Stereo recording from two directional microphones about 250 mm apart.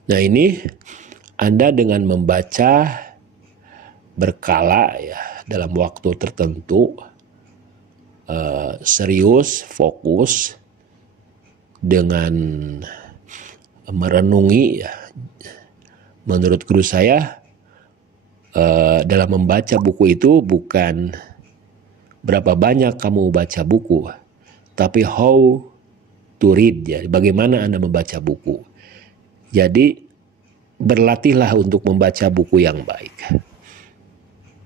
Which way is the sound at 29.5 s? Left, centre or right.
Right.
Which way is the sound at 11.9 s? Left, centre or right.
Right.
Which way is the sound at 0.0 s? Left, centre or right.
Right.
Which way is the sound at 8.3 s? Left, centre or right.
Right.